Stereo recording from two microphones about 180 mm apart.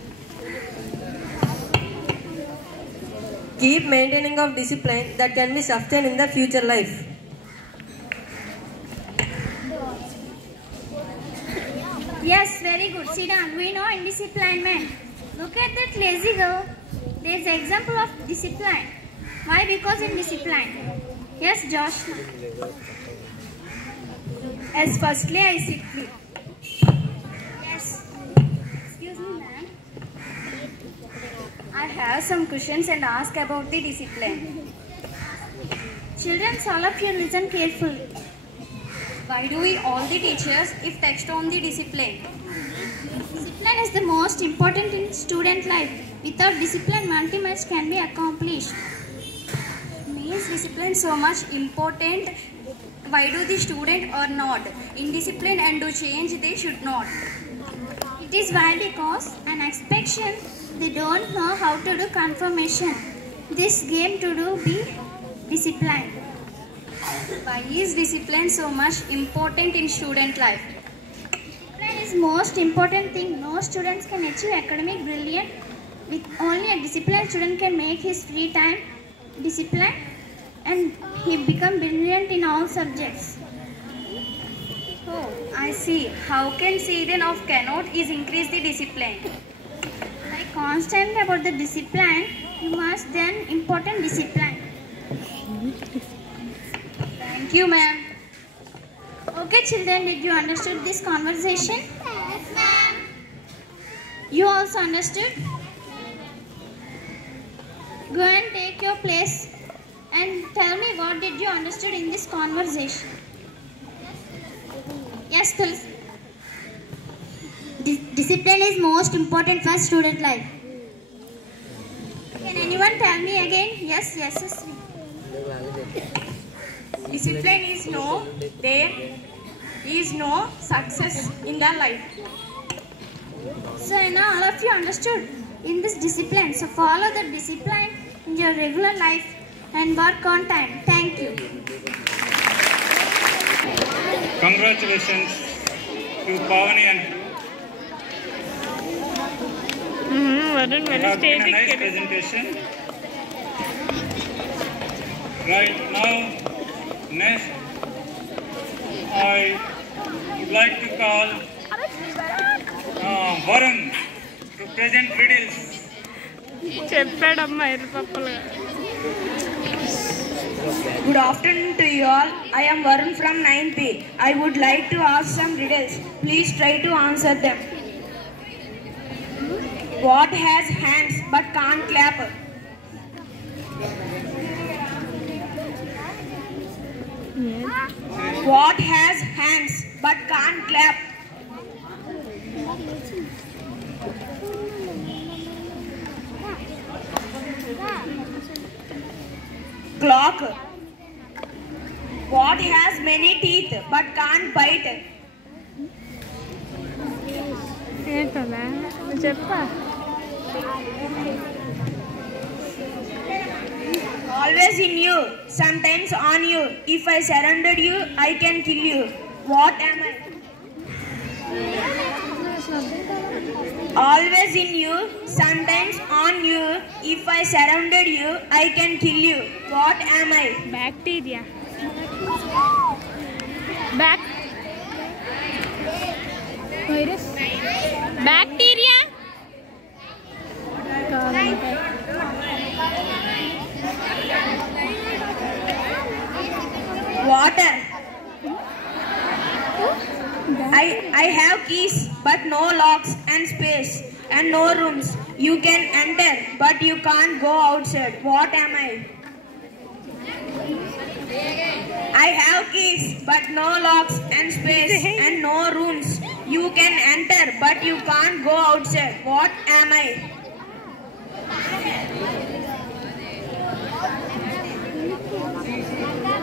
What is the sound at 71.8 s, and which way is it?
A woman's voice, 20° right (ahead or behind).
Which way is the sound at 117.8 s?
20° right (ahead or behind).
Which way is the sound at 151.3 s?
45° right (ahead or behind).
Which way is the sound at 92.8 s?
15° right (ahead or behind).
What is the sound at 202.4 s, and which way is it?
A woman's voice, 20° right (ahead or behind).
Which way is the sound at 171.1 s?
40° right (ahead or behind).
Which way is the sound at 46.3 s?
20° right (ahead or behind).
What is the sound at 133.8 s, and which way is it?
A woman's voice, 20° right (ahead or behind).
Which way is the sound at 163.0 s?
45° right (ahead or behind).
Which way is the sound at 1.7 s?
20° right (ahead or behind).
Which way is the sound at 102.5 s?
20° right (ahead or behind).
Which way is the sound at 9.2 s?
15° right (ahead or behind).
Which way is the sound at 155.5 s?
45° right (ahead or behind).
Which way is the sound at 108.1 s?
20° right (ahead or behind).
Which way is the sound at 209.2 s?
20° right (ahead or behind).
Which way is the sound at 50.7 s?
20° right (ahead or behind).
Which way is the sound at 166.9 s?
5° right (ahead or behind).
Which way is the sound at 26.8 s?
15° right (ahead or behind).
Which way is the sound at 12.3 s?
10° right (ahead or behind).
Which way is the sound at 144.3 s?
40° right (ahead or behind).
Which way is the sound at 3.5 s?
15° right (ahead or behind).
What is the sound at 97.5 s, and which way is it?
A woman's voice, 15° right (ahead or behind).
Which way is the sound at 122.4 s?
15° right (ahead or behind).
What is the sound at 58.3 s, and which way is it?
A woman's voice, 15° right (ahead or behind).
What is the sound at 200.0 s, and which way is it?
Music, 20° right (ahead or behind).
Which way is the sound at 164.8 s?
55° right (ahead or behind).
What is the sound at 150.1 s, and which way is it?
Speech, 20° right (ahead or behind).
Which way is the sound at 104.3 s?
20° right (ahead or behind).